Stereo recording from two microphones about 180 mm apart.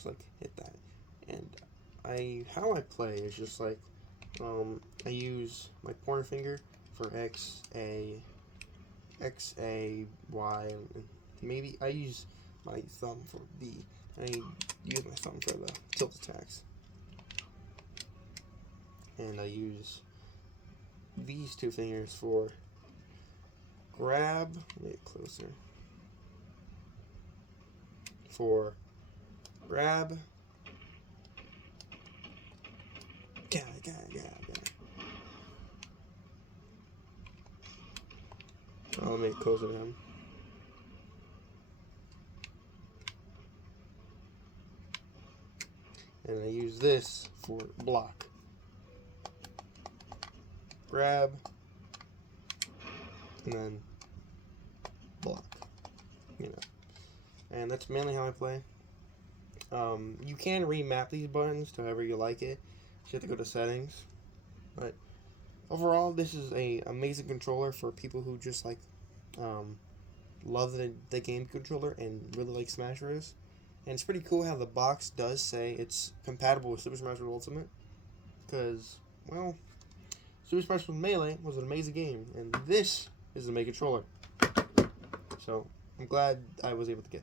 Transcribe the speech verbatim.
like hit that. And I how I play is just like um, I use my pointer finger for X, A, X, A, Y, and maybe I use my thumb for B. I use my thumb for the tilt attacks. And I use these two fingers for grab, let me get closer, for grab, gah, gah, gah, gah. I'll make it closer to him. And I use this for block. Grab, and then block, you know. And that's mainly how I play. Um, you can remap these buttons to however you like it. You have to go to settings. But overall, this is a amazing controller for people who just like um, love the, the game controller and really like Smash Bros. And it's pretty cool how the box does say it's compatible with Super Smash Bros. Ultimate. Because, well, Super Smash Bros. Melee was an amazing game, and this is the main controller. So, I'm glad I was able to get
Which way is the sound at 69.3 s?
55° right (ahead or behind).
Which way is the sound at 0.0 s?
50° right (ahead or behind).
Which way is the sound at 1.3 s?
50° right (ahead or behind).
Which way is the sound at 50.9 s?
50° right (ahead or behind).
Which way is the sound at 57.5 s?
50° right (ahead or behind).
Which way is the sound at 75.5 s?
50° right (ahead or behind).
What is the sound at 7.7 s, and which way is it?
Speech, 50° right (ahead or behind).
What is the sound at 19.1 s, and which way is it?
Speech, 55° right (ahead or behind).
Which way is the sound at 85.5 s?
45° right (ahead or behind).